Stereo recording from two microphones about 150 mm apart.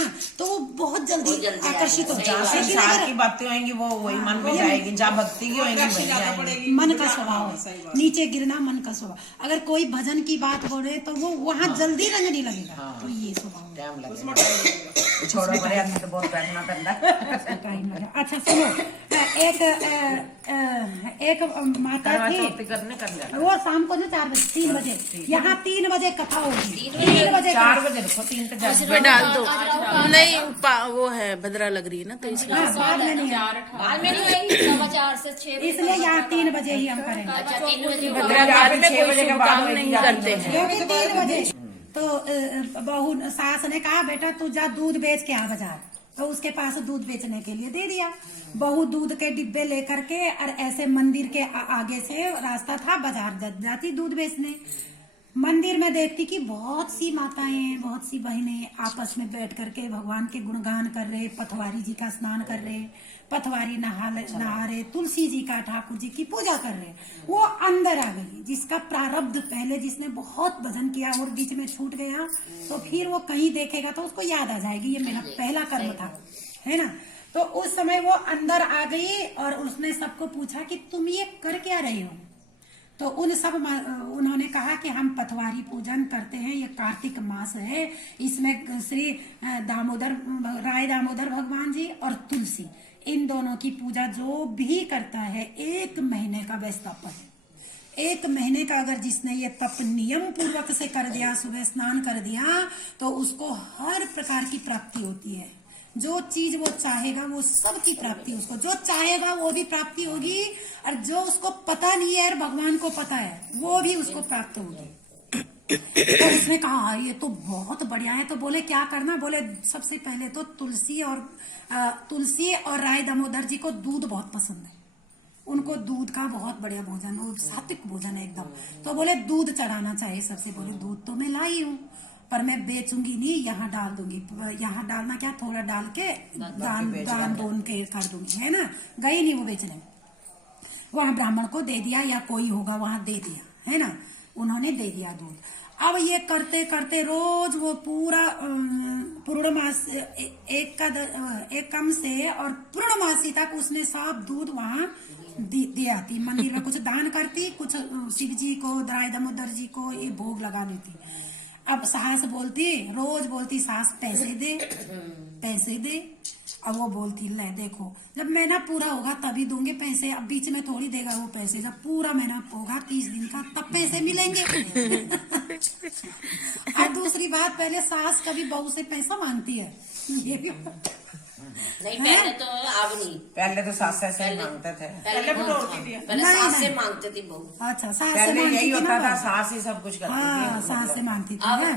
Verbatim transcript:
तो वो बहुत जल्दी आकर्षित हो जाएगी। की बातें होंगी वो वही मन में जाएगी, जहाँ भक्ति की होंगी मन का स्वभाव, नीचे गिरना मन का स्वभाव। अगर कोई भजन की बात हो रहे तो वो वहाँ जल्दी रंजनी लगेगा। तो ये स्वभाव छोड़ो, बड़े आदमी तो बहुत बैठना पड़ता। अच्छा सुनो, एक एक माता थी वो शाम को ना चार बजे तीन बजे यहाँ तीन बजे कथा होगी, तीन बजे चार बजे रुको, तीन पे डाल दो। नहीं वो है भद्रा लग रही है ना, तो इसलिए बाद में नहीं, बाद में नहीं, चार से छह, इसलिए यहाँ तीन बजे ही हम करेंगे। अच्छा तीन बजे भद्रा में छह बजे के बाद नहीं करते हैं, क्योंकि तीन बजे तो बहू सास ने कहा बेटा तू जा दूध बेच के आ बाजार, तो उसके पास दूध बेचने के लिए दे दिया। बहू दूध के डिब्बे लेकर के और ऐसे मंदिर के आगे से रास्ता था, बाजार जाती दूध बेचने। मंदिर में देखती कि बहुत सी माताएं, बहुत सी बहनें आपस में बैठ करके भगवान के गुणगान कर रहे, पथवारी जी का स्नान कर रहे, पथवारी नहा नहा रहे, तुलसी जी का ठाकुर जी की पूजा कर रहे। वो अंदर आ गई, जिसका प्रारब्ध पहले जिसने बहुत भजन किया और बीच में छूट गया, तो फिर वो कहीं देखेगा तो उसको याद आ जाएगी ये मेरा पहला कर्म था, है ना। तो उस समय वो अंदर आ गई और उसने सबको पूछा कि तुम ये कर क्या रहे हो। तो उन सब उन्होंने कहा कि हम पथवारी पूजन करते हैं, ये कार्तिक मास है, इसमें श्री दामोदर राय दामोदर भगवान जी और तुलसी इन दोनों की पूजा जो भी करता है एक महीने का व्यस्त तप है। एक महीने का अगर जिसने ये तप नियम पूर्वक से कर दिया, सुबह स्नान कर दिया, तो उसको हर प्रकार की प्राप्ति होती है। जो चीज वो चाहेगा वो सब की प्राप्ति, उसको जो चाहेगा वो भी प्राप्ति होगी, और जो उसको पता नहीं है और भगवान को पता है वो भी उसको प्राप्त होगी। तो उसने कहा ये तो बहुत बढ़िया है। तो बोले क्या करना, बोले सबसे पहले तो तुलसी और आ, तुलसी और राय दामोदर जी को दूध बहुत पसंद है, उनको दूध का बहुत बढ़िया भोजन, वो सात्विक भोजन है एकदम। तो बोले दूध चढ़ाना चाहिए सबसे। बोले दूध तो मैं लाई हूँ पर मैं बेचूंगी नहीं, यहाँ डाल दूंगी। यहाँ डालना क्या, थोड़ा डाल के दान दान दोन के कर दूंगी, है ना। गई नहीं वो बेचने, वहां ब्राह्मण को दे दिया या कोई होगा वहां दे दिया, है ना। उन्होंने दे दिया दूध। अब ये करते करते रोज वो पूरा पूर्णमासी एक का एक कम से और पूर्णमासी तक उसने सब दूध वहां दे आती। मंदिर में कुछ दान करती, कुछ शिव जी को, राय दामोदर जी को ये भोग लगा देती। अब सास बोलती, रोज बोलती सास पैसे दे पैसे दे। अब वो बोलती ले देखो जब महीना पूरा होगा तभी दूंगे पैसे, अब बीच में थोड़ी देगा वो पैसे। जब पूरा महीना होगा तीस दिन का तब पैसे मिलेंगे। और दूसरी बात, पहले सास कभी बहू से पैसा मांगती है, ये भी नहीं। पहले तो अब नहीं, पहले तो सास से मांगते थे, पहले पहले सास से मांगते थी बहू। अच्छा सास से यही होता था, सास ही सब कुछ करती थी, सास से मांगती थी।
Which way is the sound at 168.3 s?
55° left (ahead or behind).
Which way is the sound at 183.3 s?
10° left (ahead or behind).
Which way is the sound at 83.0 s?
35° left (ahead or behind).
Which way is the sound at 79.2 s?
90° left.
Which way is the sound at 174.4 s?
10° right (ahead or behind).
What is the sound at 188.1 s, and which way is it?
A woman's voice, 15° left (ahead or behind).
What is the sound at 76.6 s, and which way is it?
A woman's voice, 35° left (ahead or behind).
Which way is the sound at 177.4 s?
30° left (ahead or behind).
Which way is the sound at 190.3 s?
25° left (ahead or behind).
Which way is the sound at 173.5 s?
55° left (ahead or behind).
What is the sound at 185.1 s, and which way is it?
A woman's voice, 5° left (ahead or behind).